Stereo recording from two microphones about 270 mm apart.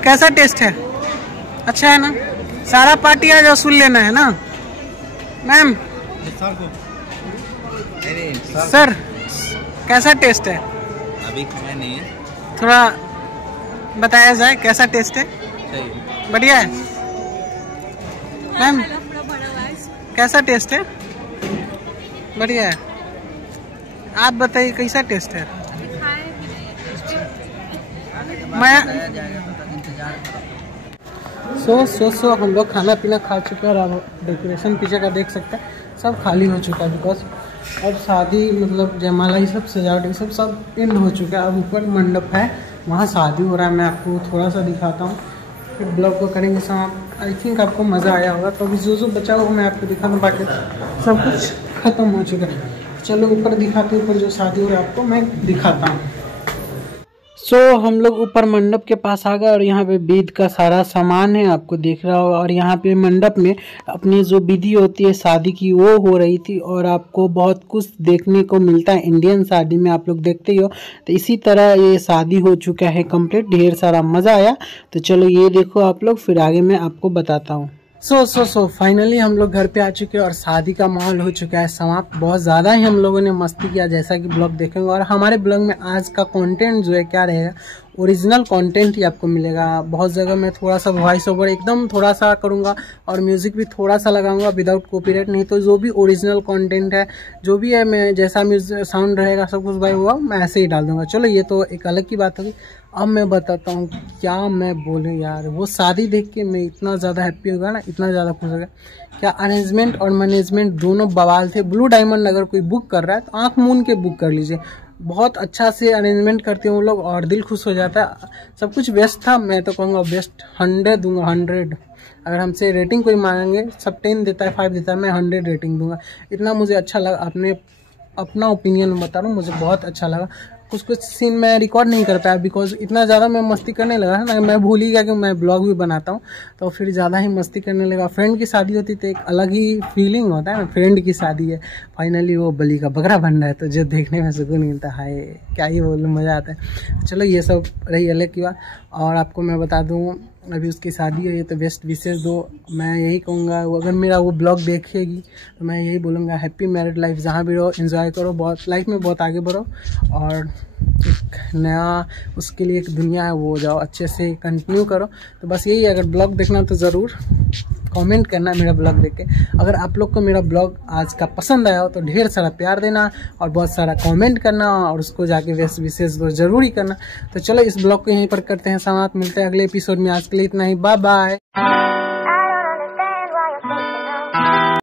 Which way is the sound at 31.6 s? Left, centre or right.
Centre.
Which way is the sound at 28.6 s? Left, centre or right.
Centre.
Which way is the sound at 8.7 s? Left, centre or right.
Centre.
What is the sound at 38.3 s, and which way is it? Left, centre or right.
Speech, centre.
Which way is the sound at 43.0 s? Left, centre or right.
Centre.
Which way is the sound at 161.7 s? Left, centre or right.
Centre.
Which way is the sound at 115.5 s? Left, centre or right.
Centre.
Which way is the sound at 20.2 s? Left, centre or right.
Centre.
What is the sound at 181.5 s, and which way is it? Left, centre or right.
Music, centre.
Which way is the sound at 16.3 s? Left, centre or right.
Centre.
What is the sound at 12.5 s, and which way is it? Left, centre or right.
Speech, centre.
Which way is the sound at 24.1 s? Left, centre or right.
Centre.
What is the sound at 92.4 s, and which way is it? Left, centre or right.
Speech, centre.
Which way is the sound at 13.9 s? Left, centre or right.
Centre.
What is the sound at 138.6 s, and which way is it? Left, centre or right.
Speech, centre.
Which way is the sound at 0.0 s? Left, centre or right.
Centre.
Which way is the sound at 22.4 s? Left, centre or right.
Centre.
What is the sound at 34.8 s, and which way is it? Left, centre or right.
Speech, centre.